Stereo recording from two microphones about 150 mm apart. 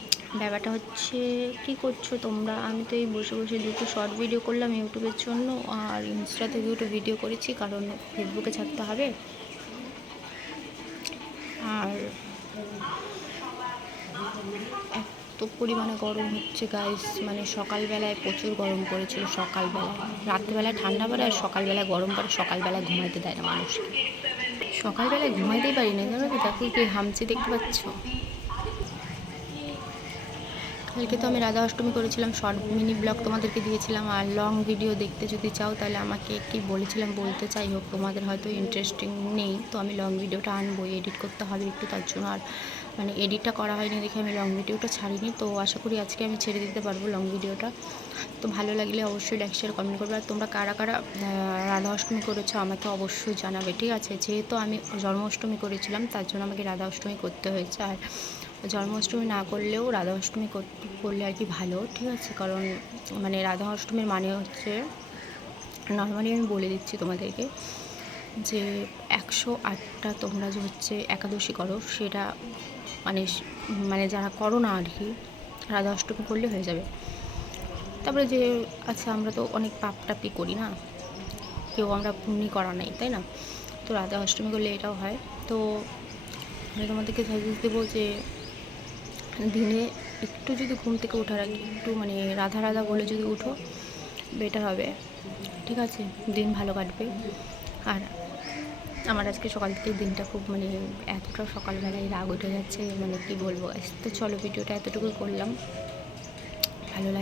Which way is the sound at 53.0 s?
30° right (ahead or behind).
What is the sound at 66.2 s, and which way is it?
A woman's voice, 25° right (ahead or behind).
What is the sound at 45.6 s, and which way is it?
Speech, 30° right (ahead or behind).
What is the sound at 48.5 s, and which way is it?
Speech, 25° right (ahead or behind).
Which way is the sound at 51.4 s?
5° right (ahead or behind).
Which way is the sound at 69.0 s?
30° right (ahead or behind).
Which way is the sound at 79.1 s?
5° right (ahead or behind).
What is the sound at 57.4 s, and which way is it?
Speech, 25° right (ahead or behind).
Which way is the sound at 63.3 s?
30° right (ahead or behind).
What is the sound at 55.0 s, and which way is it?
Speech, 5° right (ahead or behind).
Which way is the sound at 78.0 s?
30° right (ahead or behind).